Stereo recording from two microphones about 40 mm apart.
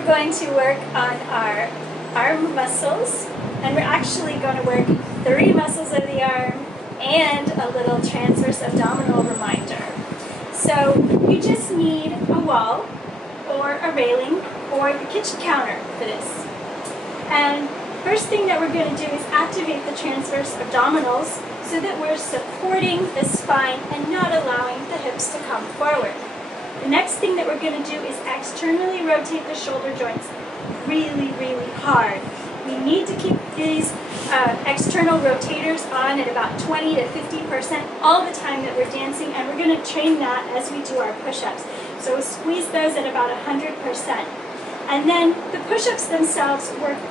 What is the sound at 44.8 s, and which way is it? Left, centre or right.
A woman's voice, centre.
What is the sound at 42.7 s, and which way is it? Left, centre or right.
A woman's voice, left.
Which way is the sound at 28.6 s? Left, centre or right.
Centre.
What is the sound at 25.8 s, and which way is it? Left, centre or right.
A woman's voice, centre.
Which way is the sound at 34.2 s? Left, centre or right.
Centre.